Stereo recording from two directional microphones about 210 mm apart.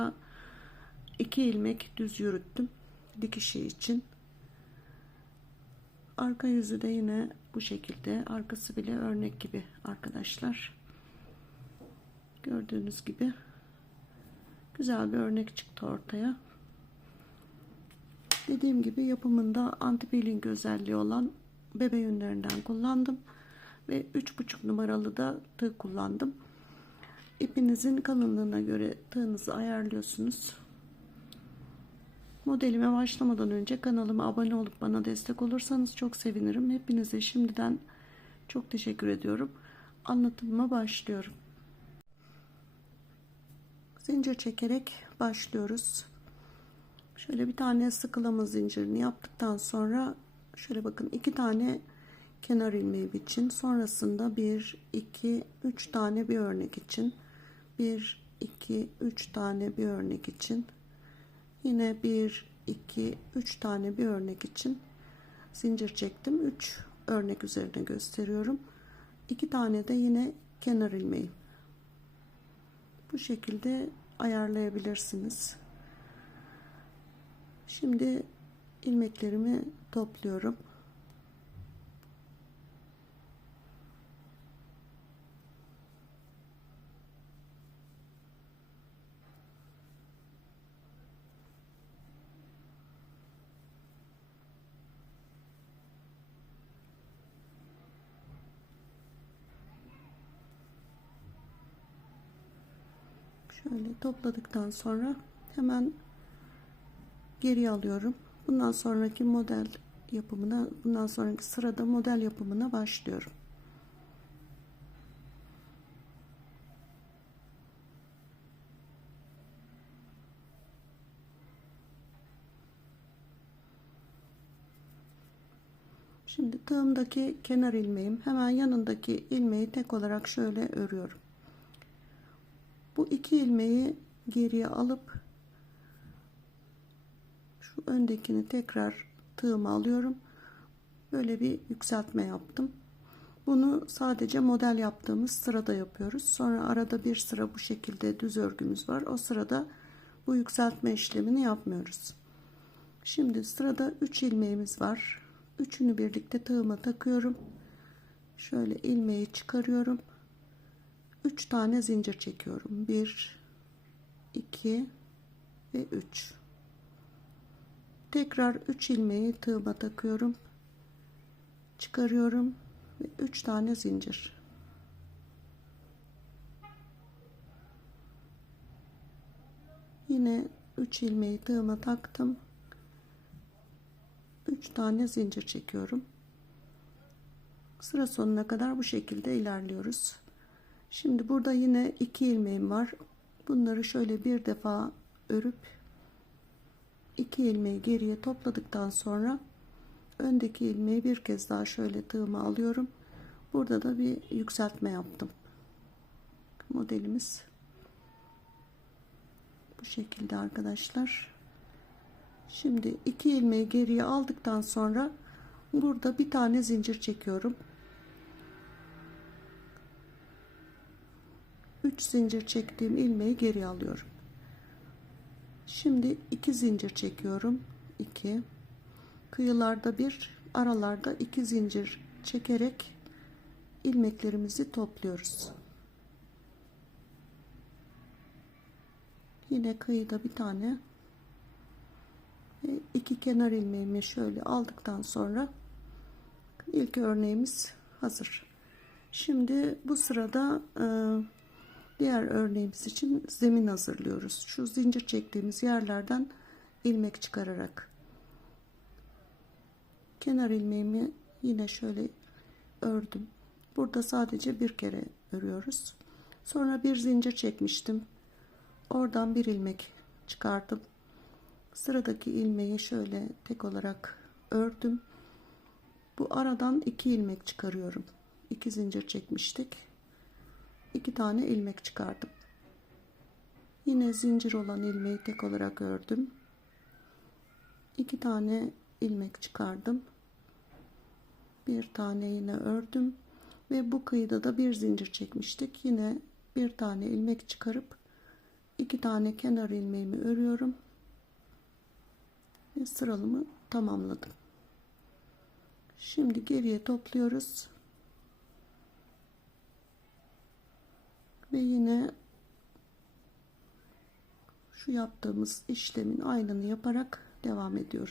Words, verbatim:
iki ilmek düz yürüttüm dikişi için. Arka yüzü de yine bu şekilde, arkası bile örnek gibi arkadaşlar. Gördüğünüz gibi güzel bir örnek çıktı ortaya. Dediğim gibi yapımında anti peeling özelliği olan bebe yünlerinden kullandım ve üç buçuk numaralı da tığ kullandım. İpinizin kalınlığına göre tığınızı ayarlıyorsunuz. Modelime başlamadan önce kanalıma abone olup bana destek olursanız çok sevinirim. Hepinize şimdiden çok teşekkür ediyorum. Anlatıma başlıyorum. Zincir çekerek başlıyoruz. Şöyle bir tane sıkılama zincirini yaptıktan sonra şöyle bakın, iki tane kenar ilmeği biçin. Sonrasında bir iki üç tane bir örnek için, bir iki üç tane bir örnek için, yine bir iki üç tane bir örnek için zincir çektim. üç örnek üzerine gösteriyorum. iki tane de yine kenar ilmeği. Bu şekilde ayarlayabilirsiniz. Şimdi ilmeklerimi topluyorum. Şöyle topladıktan sonra hemen geriye alıyorum. Bundan sonraki model yapımına, bundan sonraki sırada model yapımına başlıyorum. Şimdi tığımdaki kenar ilmeğim, hemen yanındaki ilmeği tek olarak şöyle örüyorum. Bu iki ilmeği geriye alıp şu öndekini tekrar tığıma alıyorum. Böyle bir yükseltme yaptım. Bunu sadece model yaptığımız sırada yapıyoruz. Sonra arada bir sıra bu şekilde düz örgümüz var. O sırada bu yükseltme işlemini yapmıyoruz. Şimdi sırada üç ilmeğimiz var. Üçünü birlikte tığıma takıyorum. Şöyle ilmeği çıkarıyorum. üç tane zincir çekiyorum. bir iki ve üç. Tekrar üç ilmeği tığıma takıyorum. Çıkarıyorum ve üç tane zincir. Yine üç ilmeği tığıma taktım. üç tane zincir çekiyorum. Sıra sonuna kadar bu şekilde ilerliyoruz. Şimdi burada yine iki ilmeğim var. Bunları şöyle bir defa örüp iki ilmeği geriye topladıktan sonra öndeki ilmeği bir kez daha şöyle tığıma alıyorum. Burada da bir yükseltme yaptım. Modelimiz bu şekilde arkadaşlar. Şimdi iki ilmeği geriye aldıktan sonra burada bir tane zincir çekiyorum. üç zincir çektiğim ilmeği geri alıyorum. Şimdi iki zincir çekiyorum. iki. Kıyılarda bir, aralarda iki zincir çekerek ilmeklerimizi topluyoruz. Yine kıyıda bir tane ve iki kenar ilmeğimi şöyle aldıktan sonra ilk örneğimiz hazır. Şimdi bu sırada e, diğer örneğimiz için zemin hazırlıyoruz. Şu zincir çektiğimiz yerlerden ilmek çıkararak kenar ilmeğimi yine şöyle ördüm. Burada sadece bir kere örüyoruz. Sonra bir zincir çekmiştim. Oradan bir ilmek çıkardım. Sıradaki ilmeği şöyle tek olarak ördüm. Bu aradan iki ilmek çıkarıyorum. iki zincir çekmiştik. iki tane ilmek çıkardım. Yine zincir olan ilmeği tek olarak ördüm. iki tane ilmek çıkardım. Bir tane yine ördüm ve bu kıyıda da bir zincir çekmiştik. Yine bir tane ilmek çıkarıp iki tane kenar ilmeğimi örüyorum ve sıralımı tamamladım. Şimdi geriye topluyoruz ve yine şu yaptığımız işlemin aynını yaparak devam ediyoruz.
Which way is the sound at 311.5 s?
15° left (ahead or behind).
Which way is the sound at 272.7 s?
20° left (ahead or behind).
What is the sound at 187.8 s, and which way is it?
Speech, 15° left (ahead or behind).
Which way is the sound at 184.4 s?
20° left (ahead or behind).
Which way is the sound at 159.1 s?
15° left (ahead or behind).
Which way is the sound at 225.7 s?
15° left (ahead or behind).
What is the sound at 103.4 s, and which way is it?
A woman's voice, 15° left (ahead or behind).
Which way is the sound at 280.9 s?
15° left (ahead or behind).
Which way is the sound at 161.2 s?
20° left (ahead or behind).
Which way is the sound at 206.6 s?
15° left (ahead or behind).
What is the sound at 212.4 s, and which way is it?
Speech, 15° left (ahead or behind).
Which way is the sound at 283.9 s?
15° left (ahead or behind).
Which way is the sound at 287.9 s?
15° left (ahead or behind).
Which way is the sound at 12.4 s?
5° left (ahead or behind).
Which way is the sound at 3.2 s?
10° left (ahead or behind).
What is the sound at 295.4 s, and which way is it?
Speech, 20° left (ahead or behind).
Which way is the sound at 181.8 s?
15° left (ahead or behind).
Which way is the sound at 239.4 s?
15° left (ahead or behind).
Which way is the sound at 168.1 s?
15° left (ahead or behind).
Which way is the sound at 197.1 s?
15° left (ahead or behind).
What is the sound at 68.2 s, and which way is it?
A woman's voice, 15° left (ahead or behind).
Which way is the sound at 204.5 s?
15° left (ahead or behind).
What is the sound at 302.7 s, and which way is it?
Speech, 20° left (ahead or behind).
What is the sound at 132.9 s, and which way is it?
Speech, 15° left (ahead or behind).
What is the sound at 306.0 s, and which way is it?
Speech, 15° left (ahead or behind).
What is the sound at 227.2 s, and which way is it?
A woman's voice, 20° left (ahead or behind).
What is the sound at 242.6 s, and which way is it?
A woman's voice, 15° left (ahead or behind).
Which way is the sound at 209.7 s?
15° left (ahead or behind).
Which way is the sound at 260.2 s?
15° left (ahead or behind).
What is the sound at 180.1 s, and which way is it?
Speech, 15° left (ahead or behind).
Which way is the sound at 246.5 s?
15° left (ahead or behind).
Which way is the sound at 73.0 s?
15° left (ahead or behind).